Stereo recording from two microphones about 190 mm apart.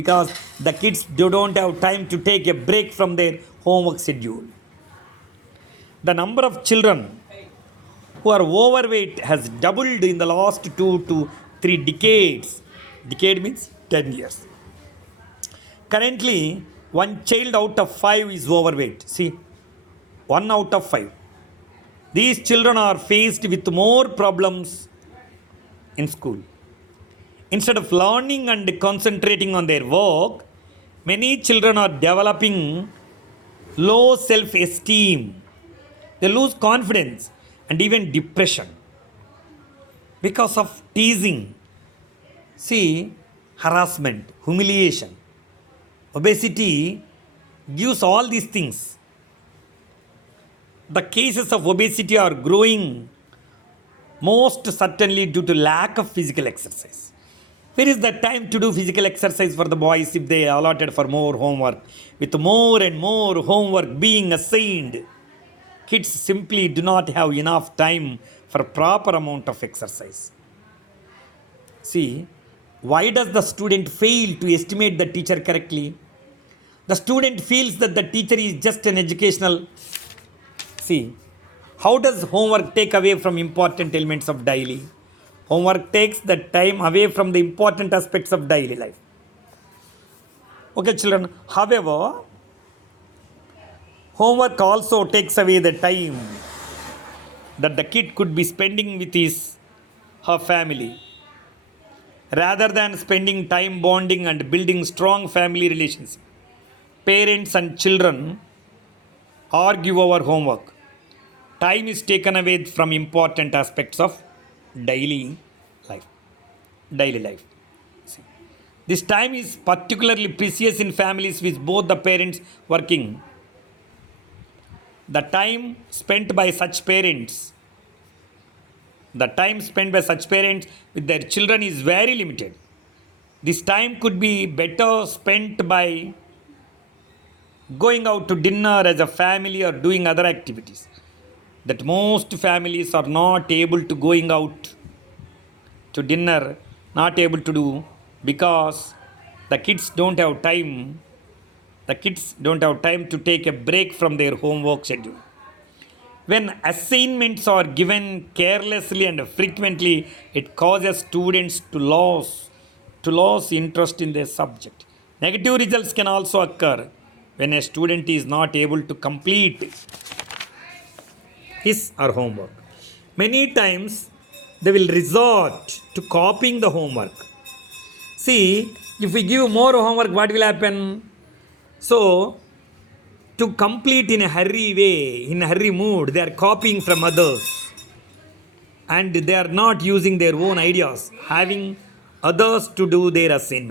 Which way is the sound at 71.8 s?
20° right (ahead or behind).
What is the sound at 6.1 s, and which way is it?
A man's voice, 25° right (ahead or behind).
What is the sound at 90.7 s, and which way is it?
A man's voice, 20° right (ahead or behind).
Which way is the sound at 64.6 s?
20° right (ahead or behind).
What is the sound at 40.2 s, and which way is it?
A man's voice, 25° right (ahead or behind).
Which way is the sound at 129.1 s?
25° right (ahead or behind).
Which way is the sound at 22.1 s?
25° right (ahead or behind).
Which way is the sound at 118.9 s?
25° right (ahead or behind).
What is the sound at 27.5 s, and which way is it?
A man's voice, 25° right (ahead or behind).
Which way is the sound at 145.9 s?
25° right (ahead or behind).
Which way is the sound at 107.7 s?
25° right (ahead or behind).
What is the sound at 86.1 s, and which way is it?
A man's voice, 10° right (ahead or behind).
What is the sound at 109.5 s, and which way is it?
A man's voice, 25° right (ahead or behind).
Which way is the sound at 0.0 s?
15° right (ahead or behind).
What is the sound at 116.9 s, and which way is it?
A man's voice, 25° right (ahead or behind).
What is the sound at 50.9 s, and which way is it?
A man's voice, 25° right (ahead or behind).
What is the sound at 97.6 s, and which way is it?
A man's voice, 20° right (ahead or behind).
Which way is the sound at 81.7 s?
10° right (ahead or behind).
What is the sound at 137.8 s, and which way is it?
Speech, 20° right (ahead or behind).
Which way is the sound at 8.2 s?
20° right (ahead or behind).